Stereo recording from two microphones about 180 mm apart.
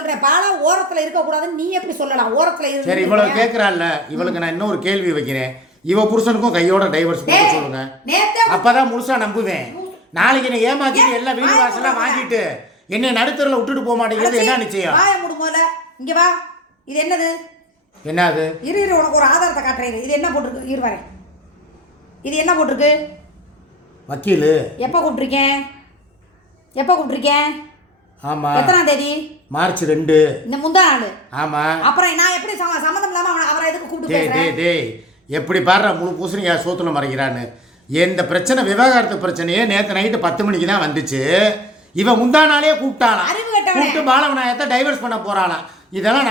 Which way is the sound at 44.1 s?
5° right (ahead or behind).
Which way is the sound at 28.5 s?
30° left (ahead or behind).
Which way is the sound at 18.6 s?
50° left (ahead or behind).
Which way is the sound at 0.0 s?
45° right (ahead or behind).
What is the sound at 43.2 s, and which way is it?
A woman's voice, 45° left (ahead or behind).